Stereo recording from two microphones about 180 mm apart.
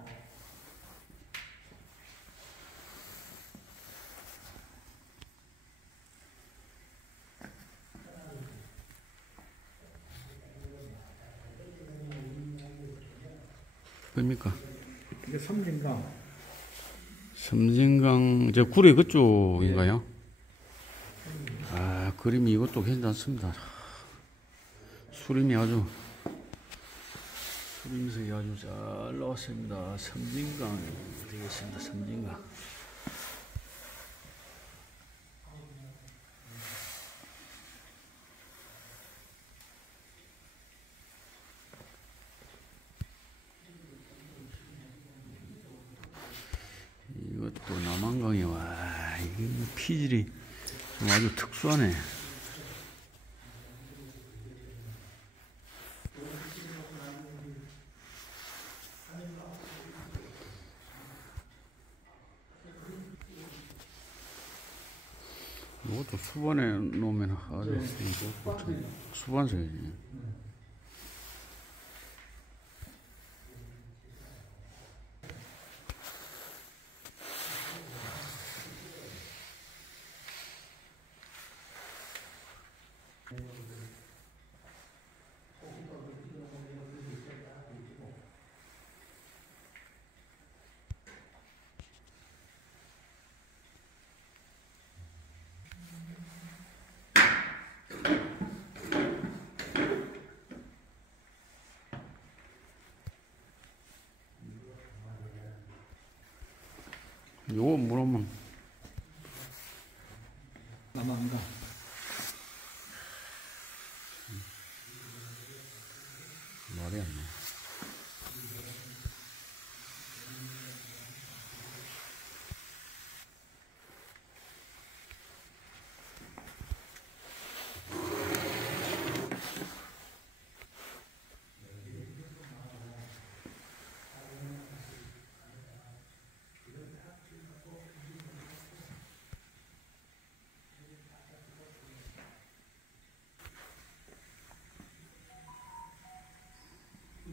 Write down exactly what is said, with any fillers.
뭡니까? 이게 섬진강. 섬진강, 저 구리 그쪽인가요? 네. 아, 그림이 이것도 괜찮습니다. 수림이 아주, 수림색이 아주 잘 나왔습니다. 섬진강 되겠습니다. 섬진강. 이것도 남한강이, 와, 이게 피질이 아주 특수하네. 이것도 수반에 놓으면 아주 수반색이지. 요거 물으면 남아간다. 말이 안 나.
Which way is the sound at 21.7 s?
5° left (ahead or behind).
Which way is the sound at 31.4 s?
Centre (ahead or behind).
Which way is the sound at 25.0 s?
5° left (ahead or behind).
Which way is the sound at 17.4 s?
40° left (ahead or behind).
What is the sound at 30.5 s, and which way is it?
Speech, 15° left (ahead or behind).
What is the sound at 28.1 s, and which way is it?
Speech, 5° right (ahead or behind).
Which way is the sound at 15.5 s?
40° left (ahead or behind).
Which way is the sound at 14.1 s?
Centre (ahead or behind).